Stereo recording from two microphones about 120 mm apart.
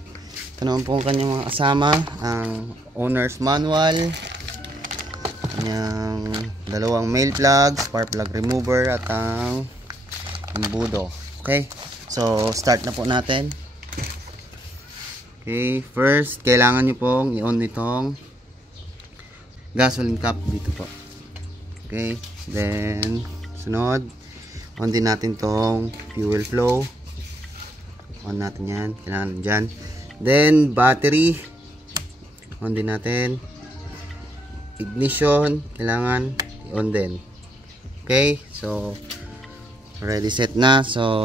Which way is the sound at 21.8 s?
20° right (ahead or behind).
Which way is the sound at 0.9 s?
50° right (ahead or behind).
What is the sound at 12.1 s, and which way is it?
Speech, 30° right (ahead or behind).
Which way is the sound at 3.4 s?
35° right (ahead or behind).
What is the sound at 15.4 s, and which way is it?
Speech, 20° right (ahead or behind).